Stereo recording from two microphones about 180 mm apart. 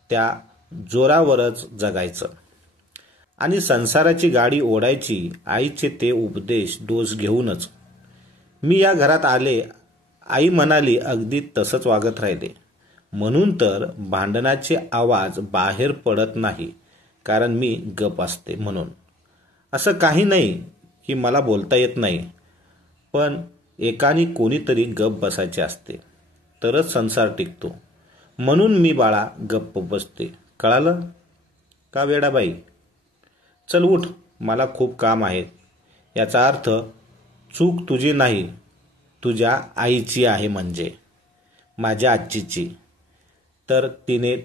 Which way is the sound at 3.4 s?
10° right (ahead or behind).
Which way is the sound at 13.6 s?
10° right (ahead or behind).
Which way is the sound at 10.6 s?
10° right (ahead or behind).